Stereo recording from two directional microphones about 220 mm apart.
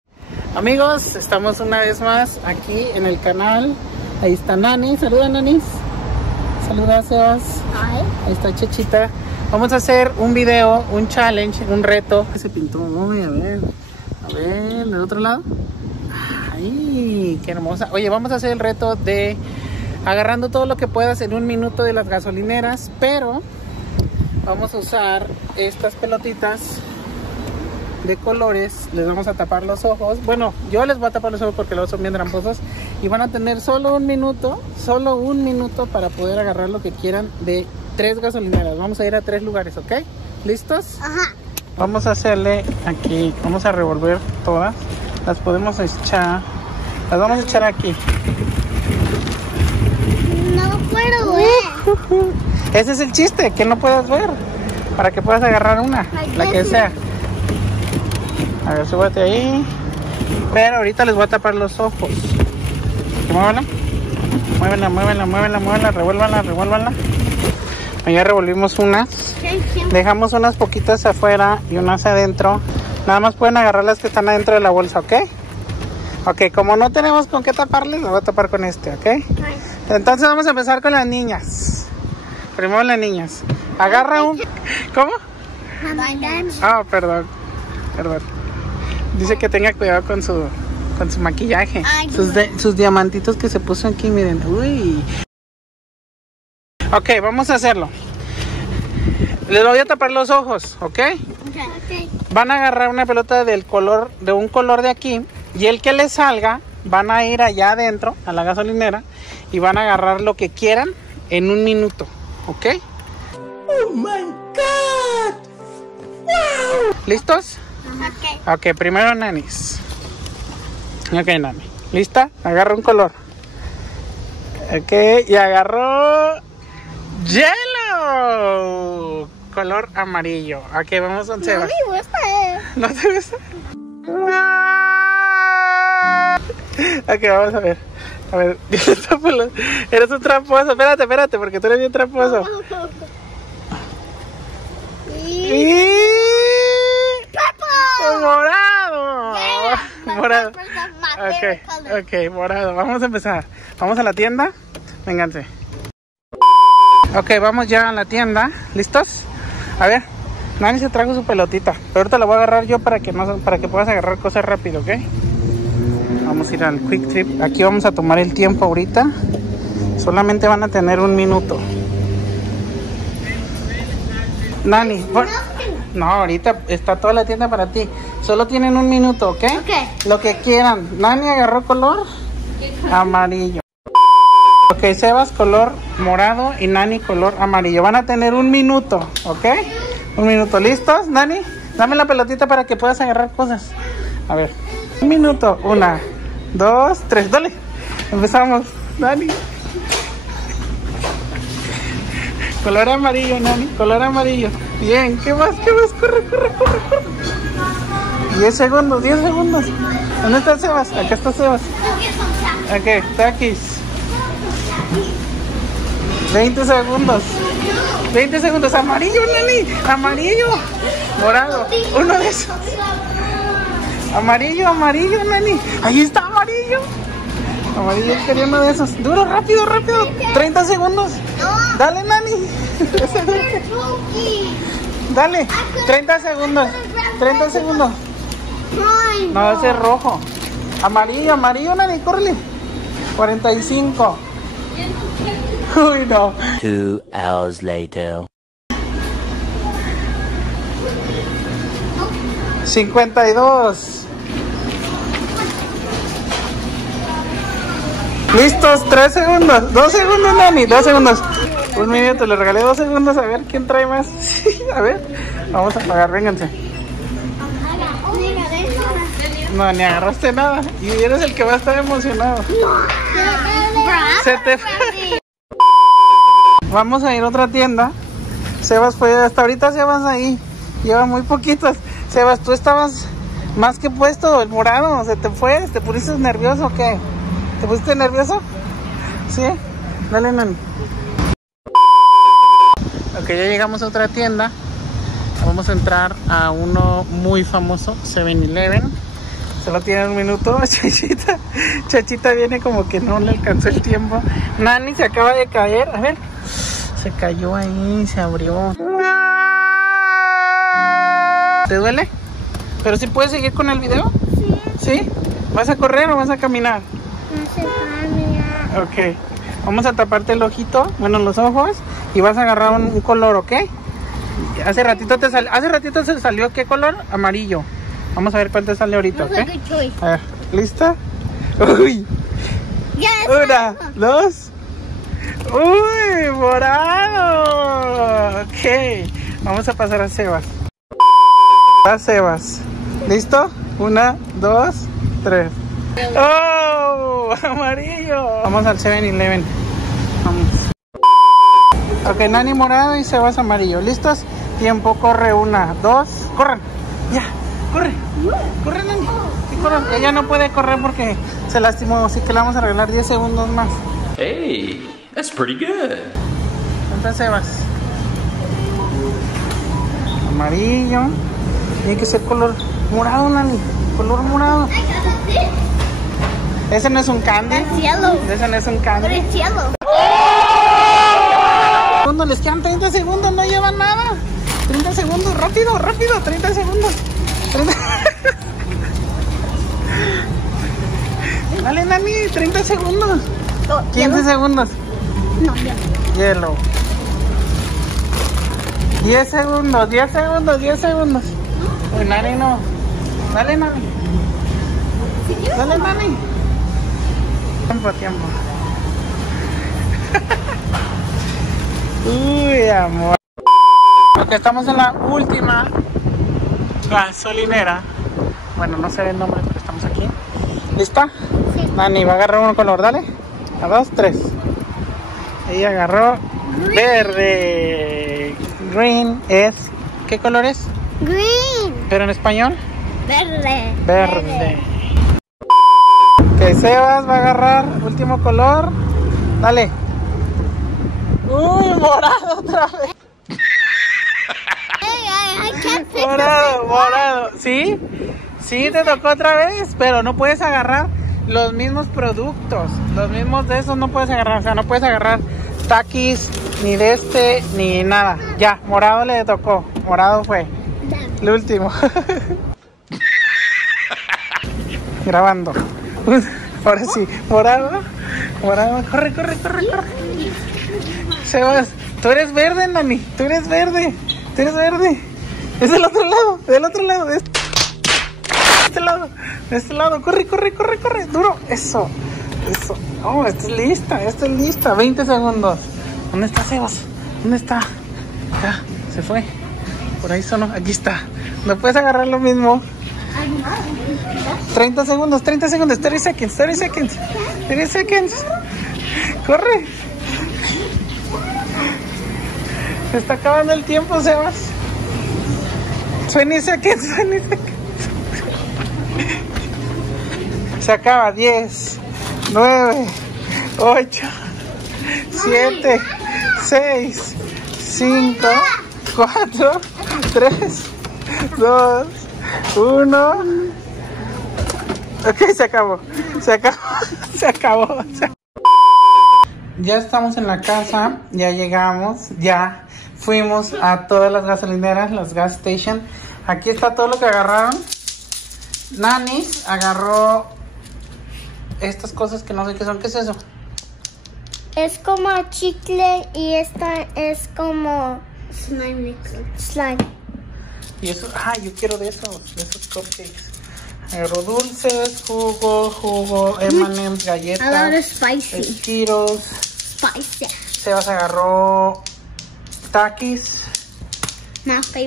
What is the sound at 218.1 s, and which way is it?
A woman's voice, 5° left (ahead or behind).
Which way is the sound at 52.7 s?
10° left (ahead or behind).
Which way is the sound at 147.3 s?
Centre (ahead or behind).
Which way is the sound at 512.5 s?
15° left (ahead or behind).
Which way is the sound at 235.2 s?
15° left (ahead or behind).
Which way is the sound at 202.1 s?
Centre (ahead or behind).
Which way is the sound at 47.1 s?
10° left (ahead or behind).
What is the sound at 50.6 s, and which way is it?
Speech, centre (ahead or behind).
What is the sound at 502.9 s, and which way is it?
Speech, 5° left (ahead or behind).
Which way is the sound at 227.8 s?
10° left (ahead or behind).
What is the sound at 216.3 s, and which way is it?
A woman's voice, 10° left (ahead or behind).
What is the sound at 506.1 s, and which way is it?
Speech, 15° left (ahead or behind).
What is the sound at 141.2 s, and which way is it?
A child's voice, centre (ahead or behind).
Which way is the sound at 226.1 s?
10° left (ahead or behind).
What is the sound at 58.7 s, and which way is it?
Speech, 5° left (ahead or behind).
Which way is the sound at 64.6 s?
Centre (ahead or behind).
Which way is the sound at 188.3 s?
10° left (ahead or behind).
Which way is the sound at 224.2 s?
10° left (ahead or behind).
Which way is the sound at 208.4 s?
15° left (ahead or behind).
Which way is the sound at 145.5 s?
15° left (ahead or behind).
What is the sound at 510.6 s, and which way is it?
Speech, 5° left (ahead or behind).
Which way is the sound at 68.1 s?
5° left (ahead or behind).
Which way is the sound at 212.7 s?
Centre (ahead or behind).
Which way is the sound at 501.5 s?
15° left (ahead or behind).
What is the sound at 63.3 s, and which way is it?
Speech, centre (ahead or behind).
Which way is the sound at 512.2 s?
5° left (ahead or behind).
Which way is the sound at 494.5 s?
20° left (ahead or behind).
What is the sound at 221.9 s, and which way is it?
Speech, 5° left (ahead or behind).